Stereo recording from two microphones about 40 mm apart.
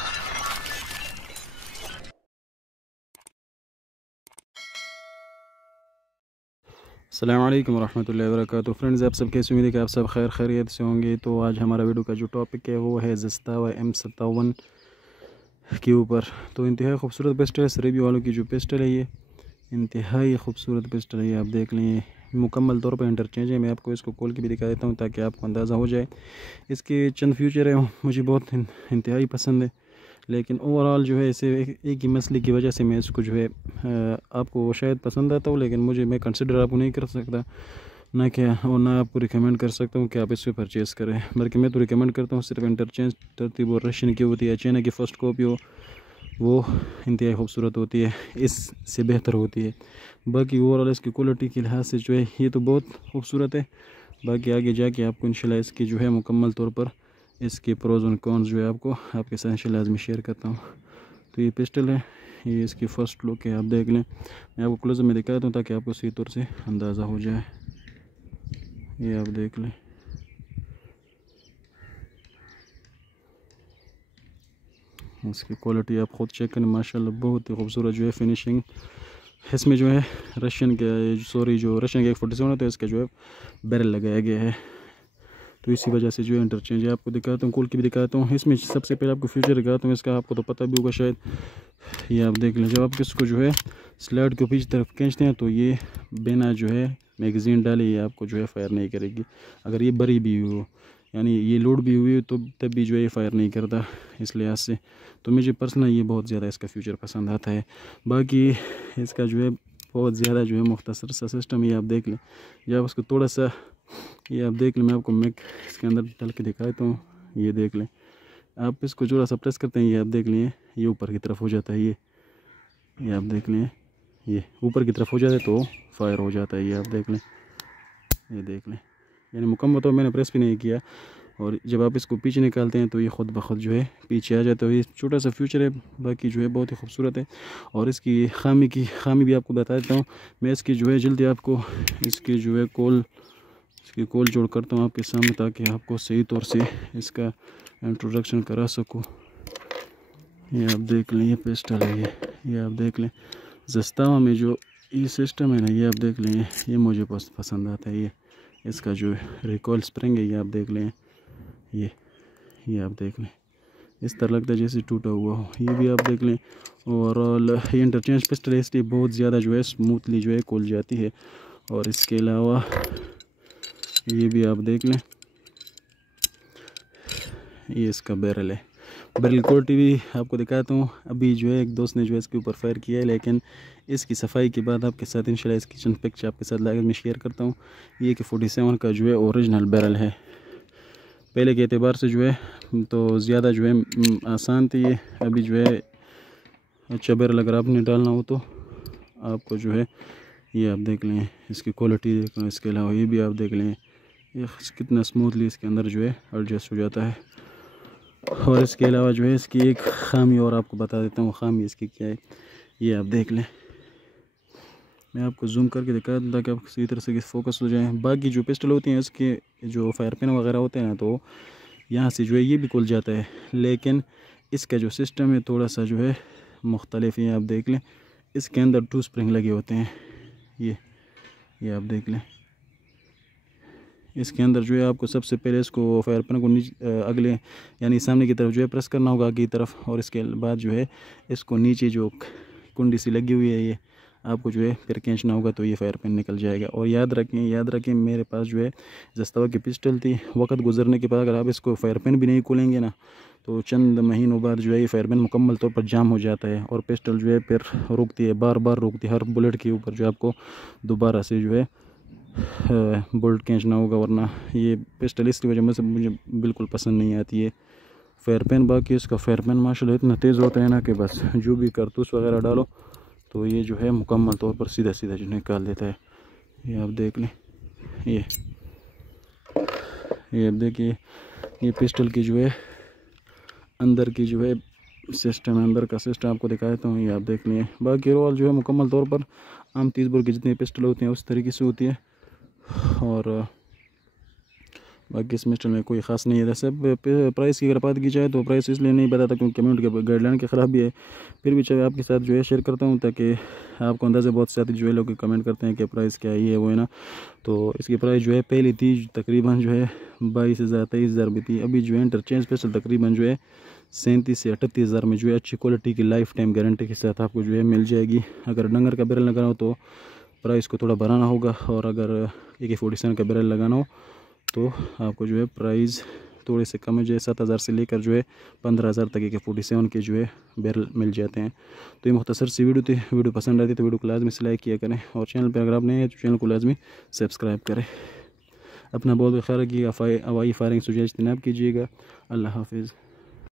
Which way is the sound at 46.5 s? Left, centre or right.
Centre.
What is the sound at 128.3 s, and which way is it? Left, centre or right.
Speech, right.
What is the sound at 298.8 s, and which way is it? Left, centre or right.
Speech, right.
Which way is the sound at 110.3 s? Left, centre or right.
Left.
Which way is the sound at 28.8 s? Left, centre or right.
Right.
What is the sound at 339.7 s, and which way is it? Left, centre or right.
Speech, centre.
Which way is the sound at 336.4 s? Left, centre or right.
Centre.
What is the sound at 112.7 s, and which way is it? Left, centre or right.
Speech, centre.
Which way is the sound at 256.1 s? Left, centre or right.
Right.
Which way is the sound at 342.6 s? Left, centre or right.
Right.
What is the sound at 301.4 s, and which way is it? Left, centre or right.
Speech, right.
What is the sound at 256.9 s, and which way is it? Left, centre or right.
Speech, right.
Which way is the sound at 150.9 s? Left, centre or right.
Right.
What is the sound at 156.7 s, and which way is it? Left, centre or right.
Speech, centre.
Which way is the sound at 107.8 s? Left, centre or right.
Centre.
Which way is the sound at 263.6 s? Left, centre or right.
Centre.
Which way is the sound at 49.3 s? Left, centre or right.
Centre.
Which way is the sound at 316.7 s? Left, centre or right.
Right.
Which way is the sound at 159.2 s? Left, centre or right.
Right.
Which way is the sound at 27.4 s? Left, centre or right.
Right.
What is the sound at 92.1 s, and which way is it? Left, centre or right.
Speech, centre.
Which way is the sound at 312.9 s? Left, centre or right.
Right.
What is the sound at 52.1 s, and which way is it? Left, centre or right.
Speech, left.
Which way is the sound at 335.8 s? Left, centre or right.
Centre.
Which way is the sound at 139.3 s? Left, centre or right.
Centre.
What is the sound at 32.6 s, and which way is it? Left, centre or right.
Speech, right.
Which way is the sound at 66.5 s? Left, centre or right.
Centre.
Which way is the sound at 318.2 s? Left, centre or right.
Right.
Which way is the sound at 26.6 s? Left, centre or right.
Right.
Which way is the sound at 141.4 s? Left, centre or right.
Centre.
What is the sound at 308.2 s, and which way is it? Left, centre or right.
Speech, right.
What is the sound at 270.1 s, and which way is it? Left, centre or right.
Speech, right.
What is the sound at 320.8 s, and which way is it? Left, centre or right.
Speech, centre.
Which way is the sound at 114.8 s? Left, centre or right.
Centre.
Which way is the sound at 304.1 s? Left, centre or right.
Right.